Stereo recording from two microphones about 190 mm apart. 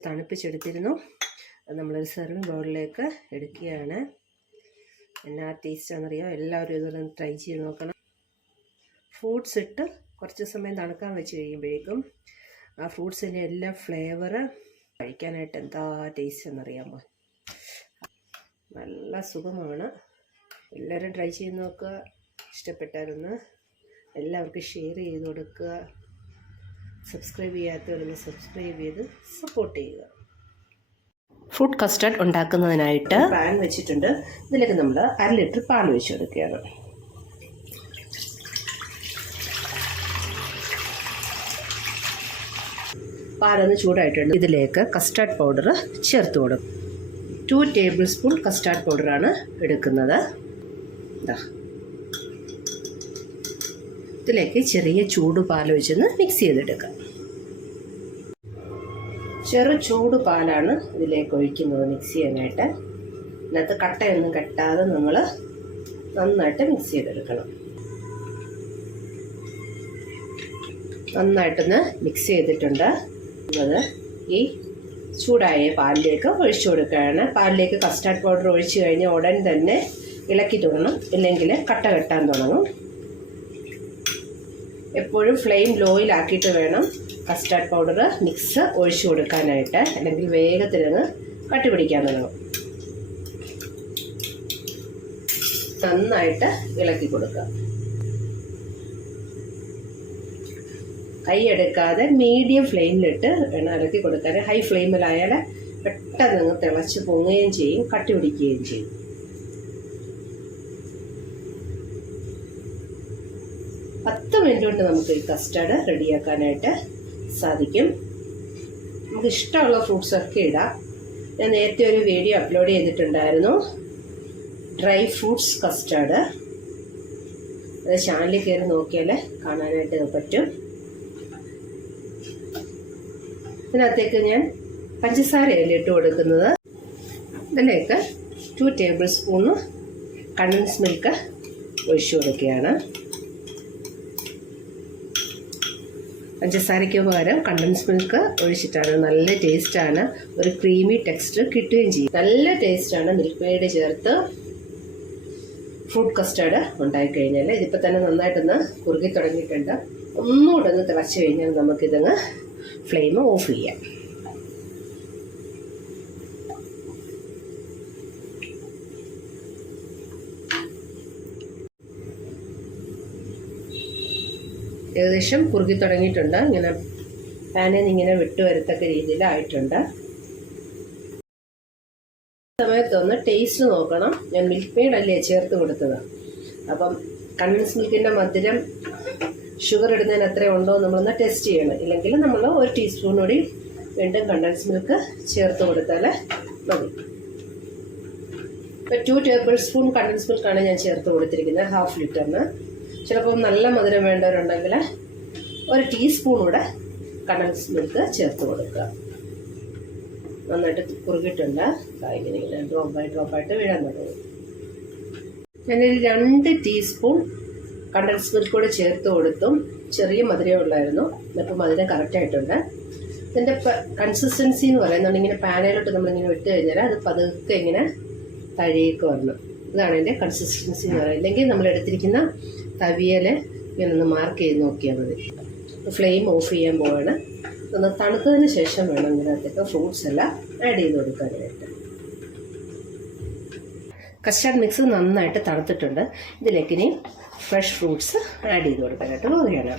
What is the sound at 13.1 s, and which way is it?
Speech, 65° right (ahead or behind).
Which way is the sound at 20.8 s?
60° right (ahead or behind).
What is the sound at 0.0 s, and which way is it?
Speech, 65° right (ahead or behind).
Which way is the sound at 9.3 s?
65° right (ahead or behind).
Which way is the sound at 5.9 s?
60° right (ahead or behind).